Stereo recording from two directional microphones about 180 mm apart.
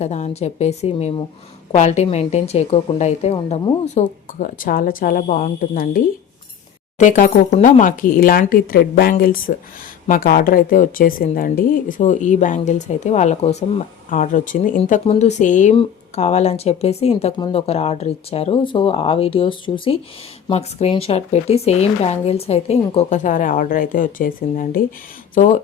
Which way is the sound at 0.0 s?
40° left (ahead or behind).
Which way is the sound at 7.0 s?
50° left (ahead or behind).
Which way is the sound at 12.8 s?
40° left (ahead or behind).